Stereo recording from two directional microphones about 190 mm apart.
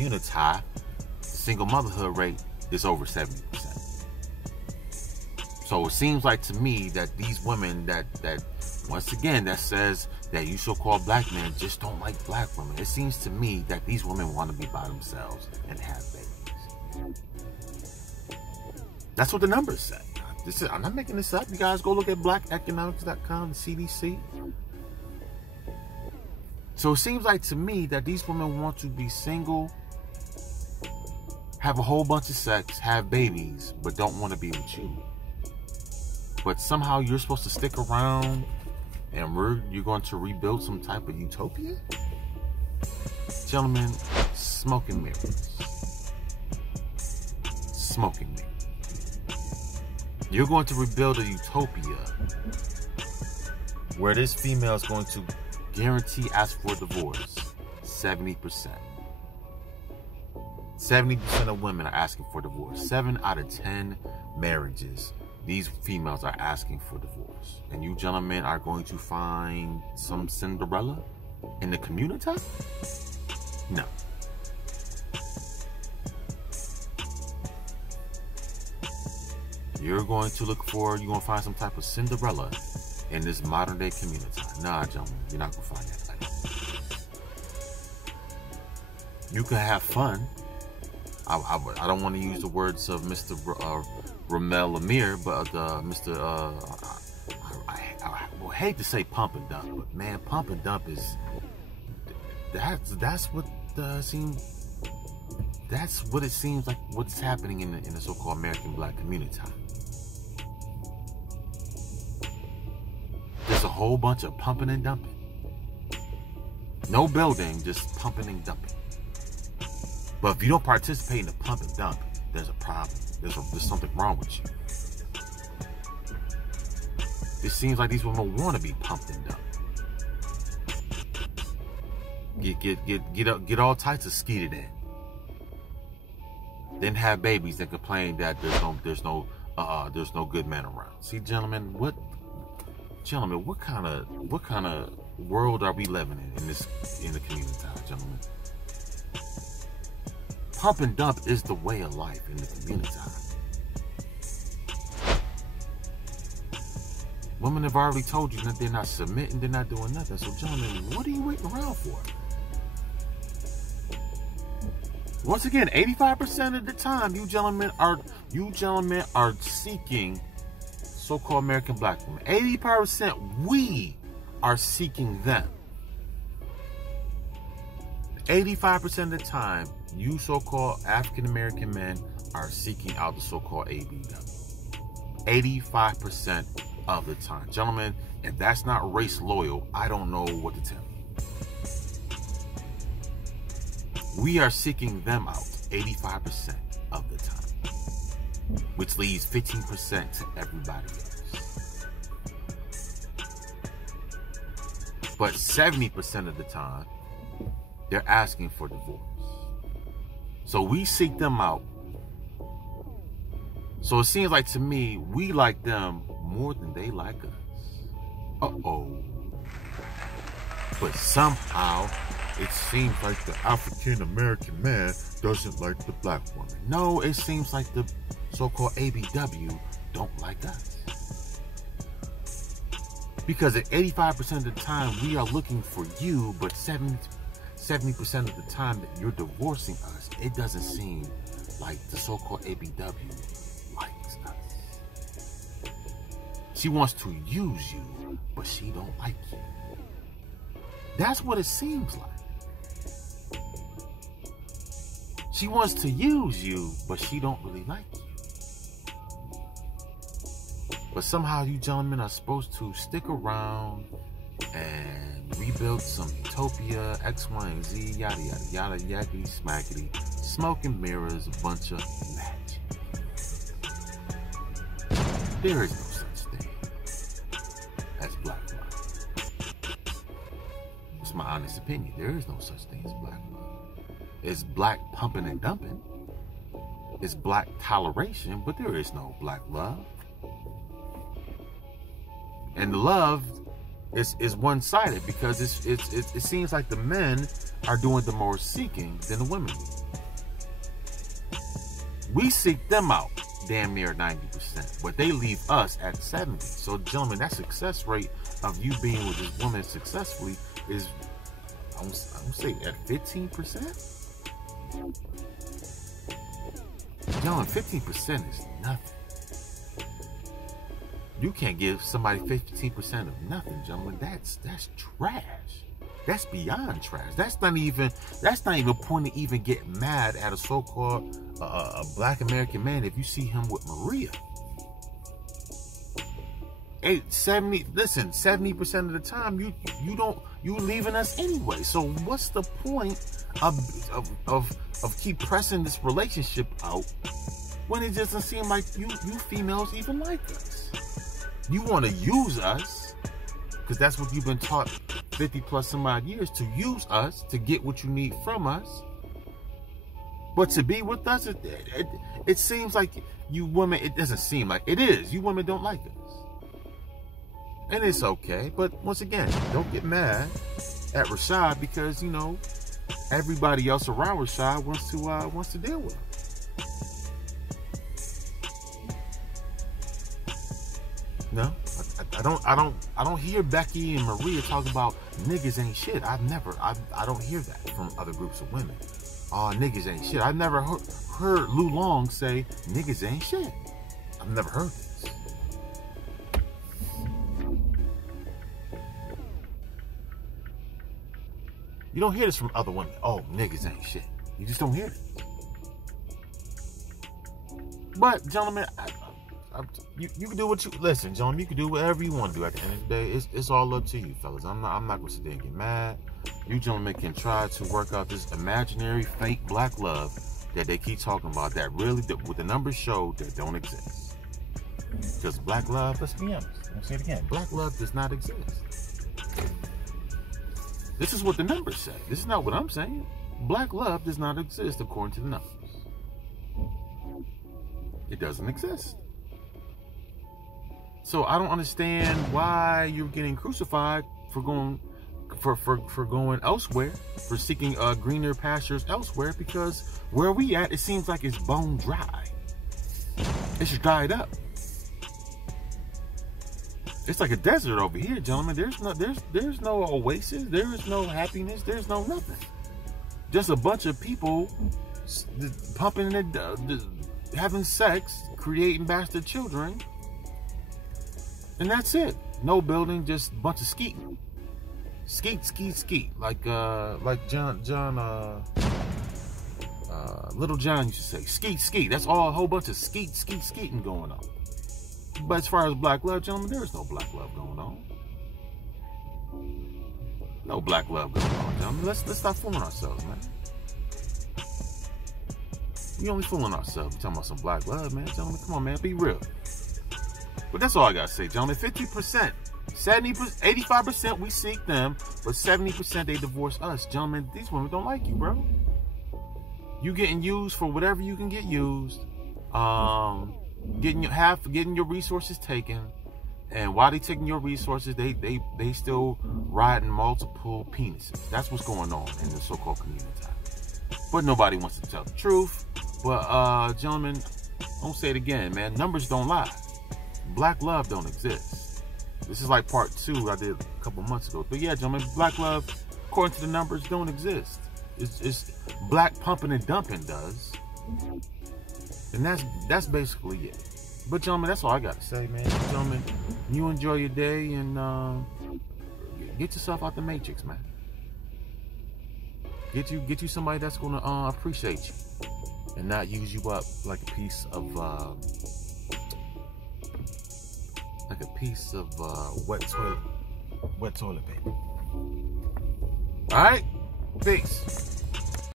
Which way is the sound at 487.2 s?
10° right (ahead or behind).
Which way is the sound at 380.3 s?
Centre (ahead or behind).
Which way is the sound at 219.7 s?
Centre (ahead or behind).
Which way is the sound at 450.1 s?
10° right (ahead or behind).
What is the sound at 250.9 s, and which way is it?
Speech, 15° right (ahead or behind).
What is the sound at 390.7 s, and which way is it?
Music, centre (ahead or behind).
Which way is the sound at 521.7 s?
15° right (ahead or behind).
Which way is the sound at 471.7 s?
15° right (ahead or behind).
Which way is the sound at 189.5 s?
10° right (ahead or behind).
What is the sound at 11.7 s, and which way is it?
Speech, 15° right (ahead or behind).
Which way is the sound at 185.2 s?
15° right (ahead or behind).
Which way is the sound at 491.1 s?
Centre (ahead or behind).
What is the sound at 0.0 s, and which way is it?
Speech, 20° right (ahead or behind).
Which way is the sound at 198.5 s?
10° right (ahead or behind).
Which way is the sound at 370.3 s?
Centre (ahead or behind).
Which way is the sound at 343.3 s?
Centre (ahead or behind).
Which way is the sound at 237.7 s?
15° right (ahead or behind).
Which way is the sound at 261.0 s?
10° right (ahead or behind).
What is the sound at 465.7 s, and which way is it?
Speech, 15° right (ahead or behind).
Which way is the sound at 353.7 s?
15° right (ahead or behind).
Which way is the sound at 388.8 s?
Centre (ahead or behind).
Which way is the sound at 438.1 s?
15° right (ahead or behind).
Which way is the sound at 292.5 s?
10° right (ahead or behind).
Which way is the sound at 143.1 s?
10° right (ahead or behind).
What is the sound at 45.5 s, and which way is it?
Music, centre (ahead or behind).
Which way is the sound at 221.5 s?
15° right (ahead or behind).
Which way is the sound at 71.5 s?
10° right (ahead or behind).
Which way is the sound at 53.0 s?
Centre (ahead or behind).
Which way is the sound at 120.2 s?
10° right (ahead or behind).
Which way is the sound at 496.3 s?
15° right (ahead or behind).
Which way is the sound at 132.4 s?
10° right (ahead or behind).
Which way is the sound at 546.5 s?
15° right (ahead or behind).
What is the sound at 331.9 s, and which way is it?
A man's voice, 15° right (ahead or behind).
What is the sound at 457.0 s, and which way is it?
Speech, 15° right (ahead or behind).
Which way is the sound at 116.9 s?
10° right (ahead or behind).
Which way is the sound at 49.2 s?
Centre (ahead or behind).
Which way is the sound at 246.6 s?
10° right (ahead or behind).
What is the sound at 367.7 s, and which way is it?
Speech, 15° right (ahead or behind).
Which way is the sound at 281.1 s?
10° right (ahead or behind).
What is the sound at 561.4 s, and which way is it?
Speech, 10° right (ahead or behind).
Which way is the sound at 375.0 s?
15° right (ahead or behind).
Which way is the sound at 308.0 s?
15° right (ahead or behind).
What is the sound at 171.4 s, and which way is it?
Speech, 15° right (ahead or behind).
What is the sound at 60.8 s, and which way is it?
Speech, 15° right (ahead or behind).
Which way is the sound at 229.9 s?
10° right (ahead or behind).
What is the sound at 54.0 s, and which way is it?
Speech, 20° right (ahead or behind).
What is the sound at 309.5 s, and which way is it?
Speech, 15° right (ahead or behind).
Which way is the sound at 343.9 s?
20° right (ahead or behind).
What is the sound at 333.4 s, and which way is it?
Speech, centre (ahead or behind).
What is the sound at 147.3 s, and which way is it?
Speech, 5° left (ahead or behind).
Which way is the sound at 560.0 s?
Centre (ahead or behind).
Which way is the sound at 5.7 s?
10° right (ahead or behind).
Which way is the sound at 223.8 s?
20° right (ahead or behind).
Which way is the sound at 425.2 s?
20° right (ahead or behind).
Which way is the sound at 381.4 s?
20° right (ahead or behind).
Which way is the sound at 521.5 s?
Centre (ahead or behind).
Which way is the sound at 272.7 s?
Centre (ahead or behind).